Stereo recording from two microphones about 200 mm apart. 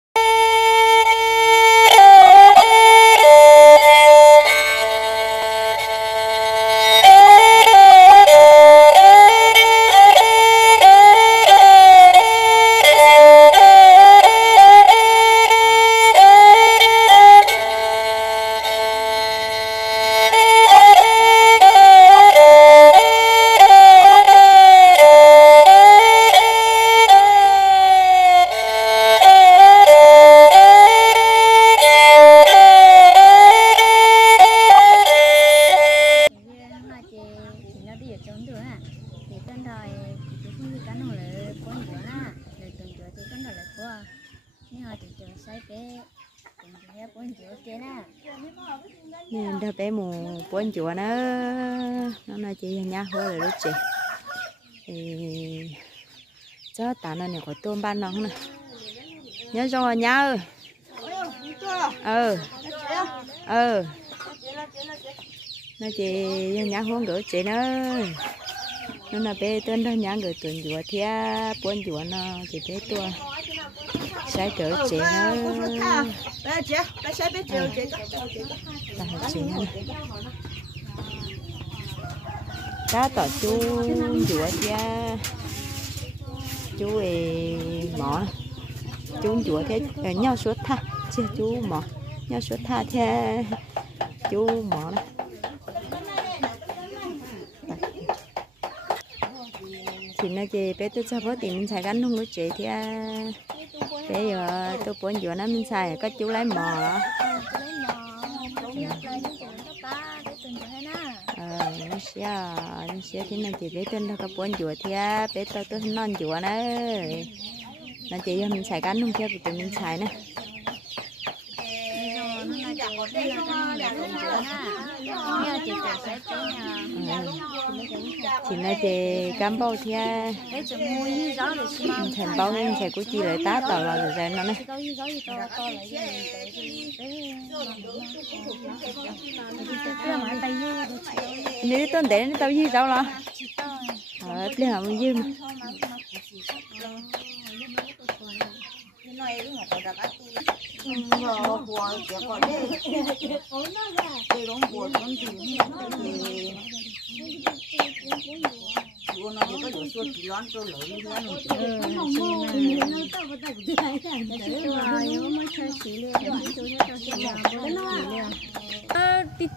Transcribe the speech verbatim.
nè đợt bé mù bốn chúa nó nó là chị nhà hơi là lúc chị thì cho tao nó này có tôm ban nóng này nhớ rồi nhá ừ ừ nó chị nhà hướng gửi chị nó nó là bé tên đó nhà người tuần chúa thia bốn chúa nó chị bé tua sai cỡ chị nó bé chị bé sai bé chiều chị là chị cá tỏi chú chúa thia chú ấy mỏ chú chúa thế nhau suốt tha chưa chú mỏ nhau suốt tha thế chú mỏ này thì nó chị bé tôi cho bố tìm mình xài gắn không có chị thì bây giờ tôi bốn vừa nó mình xài có chú lấy mò ờ nó sẽ nó sẽ thì nó chị bé tên nó có bốn vừa thì bé tôi tôi non vừa nó nó chị mình xài gắn không kia thì tụi mình xài nè chị nói chị cam bao thì thành bao nên sẽ của chị lại tá tỏ là rồi nó này nếu tôi để nó tao gì đâu lo ở đây là bao nhiêu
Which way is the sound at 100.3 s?
5° right (ahead or behind).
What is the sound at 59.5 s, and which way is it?
Speech, centre (ahead or behind).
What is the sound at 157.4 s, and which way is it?
Chicken, 10° left (ahead or behind).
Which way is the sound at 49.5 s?
5° right (ahead or behind).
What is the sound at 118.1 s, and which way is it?
Speech, 5° right (ahead or behind).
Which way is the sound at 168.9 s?
60° left (ahead or behind).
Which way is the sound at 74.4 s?
Centre (ahead or behind).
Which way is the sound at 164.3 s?
65° left (ahead or behind).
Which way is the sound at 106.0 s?
5° right (ahead or behind).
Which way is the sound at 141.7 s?
5° right (ahead or behind).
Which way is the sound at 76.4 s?
50° right (ahead or behind).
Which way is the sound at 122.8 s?
40° right (ahead or behind).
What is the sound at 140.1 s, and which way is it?
Speech, 10° right (ahead or behind).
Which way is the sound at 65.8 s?
Centre (ahead or behind).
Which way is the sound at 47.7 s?
10° left (ahead or behind).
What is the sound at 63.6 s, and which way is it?
Speech, centre (ahead or behind).